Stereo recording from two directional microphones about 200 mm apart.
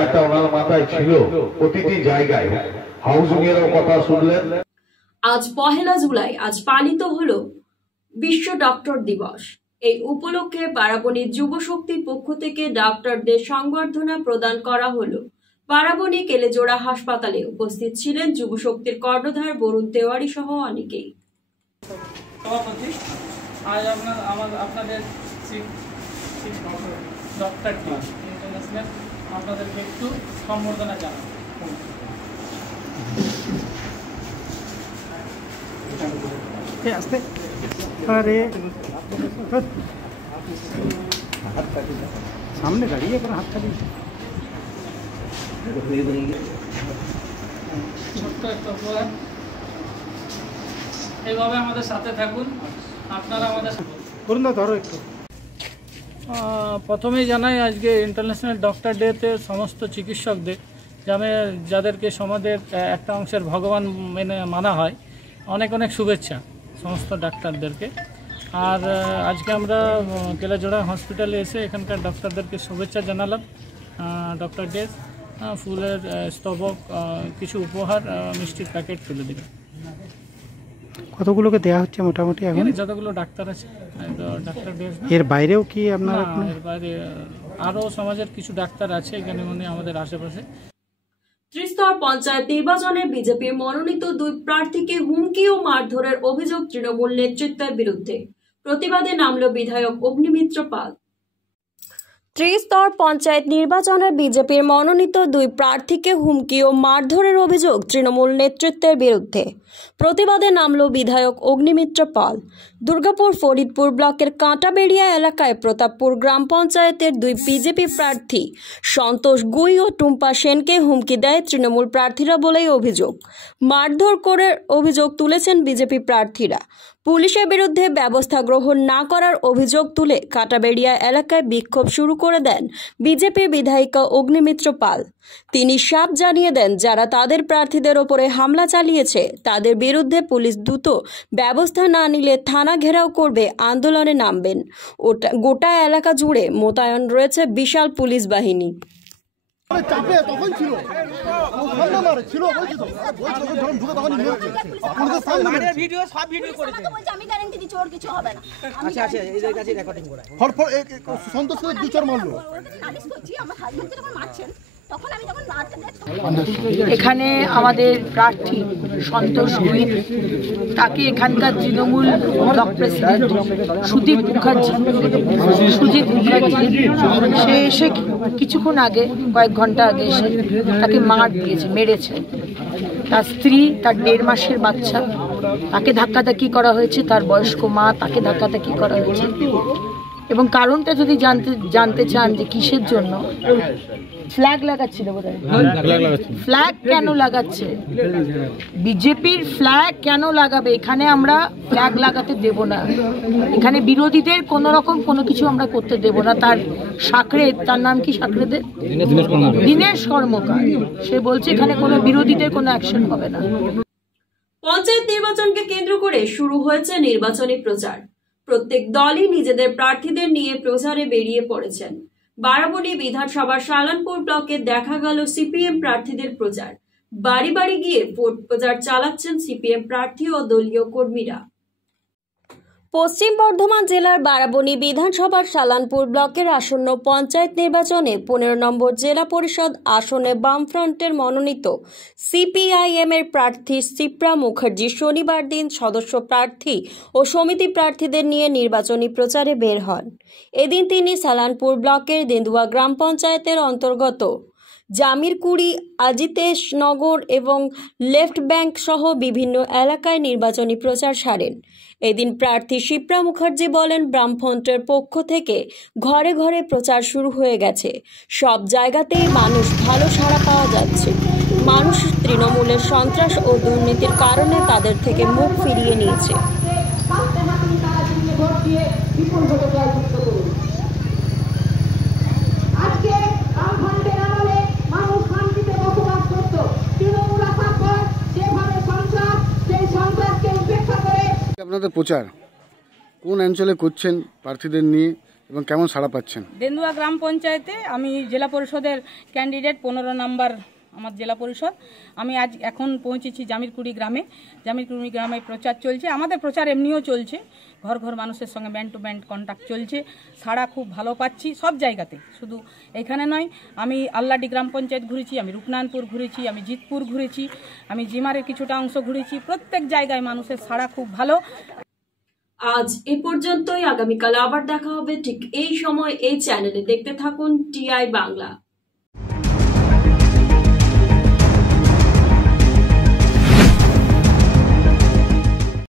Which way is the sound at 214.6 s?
5° left (ahead or behind).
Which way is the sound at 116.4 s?
65° left (ahead or behind).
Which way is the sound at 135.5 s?
60° left (ahead or behind).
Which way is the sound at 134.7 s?
45° left (ahead or behind).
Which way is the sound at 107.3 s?
65° left (ahead or behind).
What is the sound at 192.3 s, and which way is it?
Speech, 25° right (ahead or behind).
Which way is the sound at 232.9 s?
10° left (ahead or behind).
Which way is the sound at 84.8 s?
5° right (ahead or behind).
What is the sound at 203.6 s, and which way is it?
Speech, centre (ahead or behind).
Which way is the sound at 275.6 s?
10° left (ahead or behind).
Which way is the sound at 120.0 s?
60° left (ahead or behind).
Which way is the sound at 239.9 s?
20° left (ahead or behind).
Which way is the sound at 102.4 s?
Centre (ahead or behind).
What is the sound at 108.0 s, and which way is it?
Speech, 25° left (ahead or behind).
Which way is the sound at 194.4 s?
10° right (ahead or behind).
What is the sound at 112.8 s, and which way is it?
A woman's voice, 55° left (ahead or behind).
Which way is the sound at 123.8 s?
55° left (ahead or behind).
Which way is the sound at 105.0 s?
65° left (ahead or behind).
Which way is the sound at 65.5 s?
5° right (ahead or behind).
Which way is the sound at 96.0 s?
5° left (ahead or behind).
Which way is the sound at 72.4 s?
10° right (ahead or behind).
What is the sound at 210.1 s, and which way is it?
Speech, centre (ahead or behind).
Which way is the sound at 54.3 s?
15° left (ahead or behind).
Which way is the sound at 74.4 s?
5° right (ahead or behind).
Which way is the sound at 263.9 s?
30° left (ahead or behind).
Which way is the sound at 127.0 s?
65° left (ahead or behind).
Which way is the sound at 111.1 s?
25° left (ahead or behind).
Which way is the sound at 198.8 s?
25° right (ahead or behind).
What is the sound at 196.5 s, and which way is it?
Speech, 5° left (ahead or behind).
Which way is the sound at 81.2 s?
5° right (ahead or behind).